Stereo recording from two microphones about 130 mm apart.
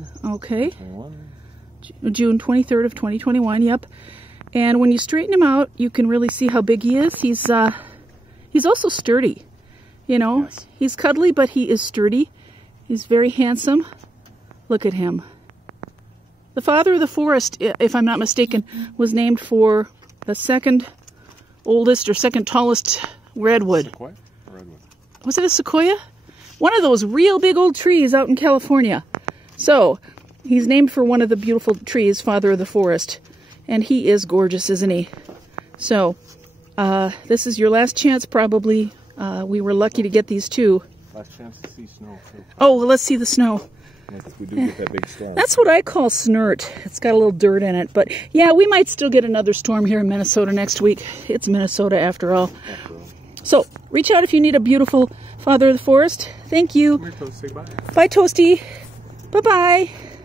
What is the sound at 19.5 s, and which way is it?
Speech, 30° right (ahead or behind).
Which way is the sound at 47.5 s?
20° right (ahead or behind).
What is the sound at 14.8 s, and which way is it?
Speech, 35° right (ahead or behind).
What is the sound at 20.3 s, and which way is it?
Speech, 15° right (ahead or behind).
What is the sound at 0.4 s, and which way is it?
Speech, 15° right (ahead or behind).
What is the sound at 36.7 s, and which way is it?
Speech, 35° right (ahead or behind).